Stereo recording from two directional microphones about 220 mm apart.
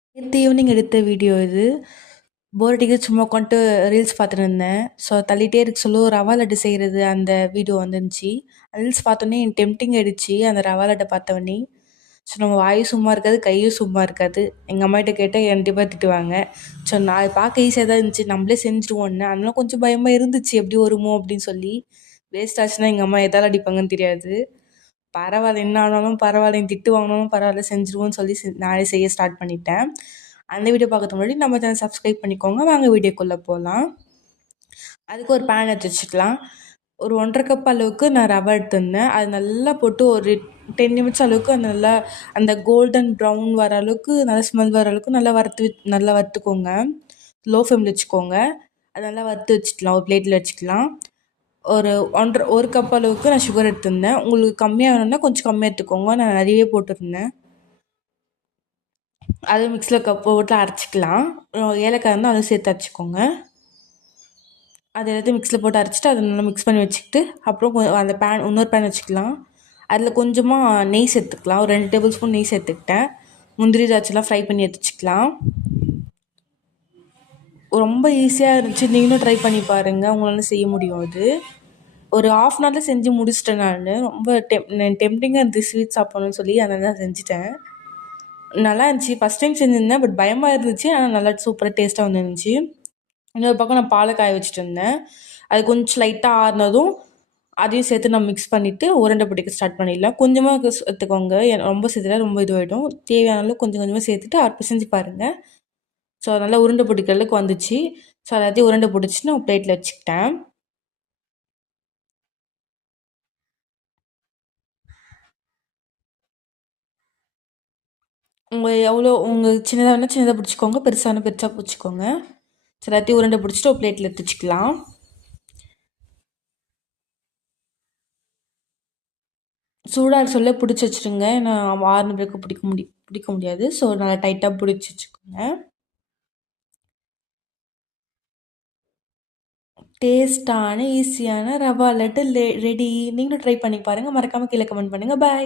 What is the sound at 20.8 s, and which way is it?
Speech, 40° left (ahead or behind).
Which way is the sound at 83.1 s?
35° left (ahead or behind).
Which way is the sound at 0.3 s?
40° left (ahead or behind).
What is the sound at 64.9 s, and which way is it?
Speech, 35° left (ahead or behind).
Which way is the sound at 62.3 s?
40° left (ahead or behind).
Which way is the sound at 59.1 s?
40° left (ahead or behind).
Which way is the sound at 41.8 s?
40° left (ahead or behind).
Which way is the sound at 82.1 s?
35° left (ahead or behind).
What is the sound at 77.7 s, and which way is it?
Speech, 30° left (ahead or behind).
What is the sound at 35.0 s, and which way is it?
Speech, 40° left (ahead or behind).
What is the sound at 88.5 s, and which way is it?
Speech, 30° left (ahead or behind).